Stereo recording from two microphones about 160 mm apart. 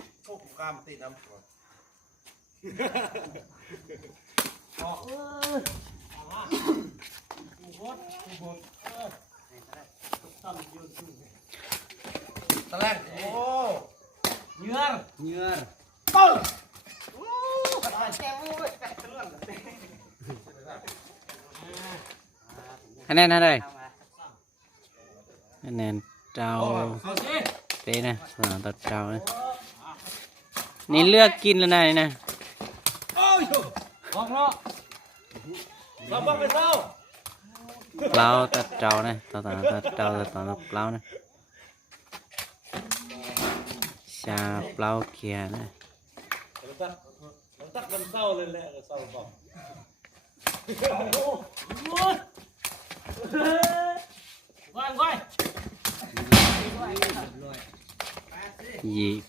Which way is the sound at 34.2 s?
30° right (ahead or behind).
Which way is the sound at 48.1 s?
45° right (ahead or behind).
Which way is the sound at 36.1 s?
50° right (ahead or behind).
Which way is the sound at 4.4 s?
5° right (ahead or behind).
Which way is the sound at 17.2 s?
20° left (ahead or behind).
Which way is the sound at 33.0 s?
90° right.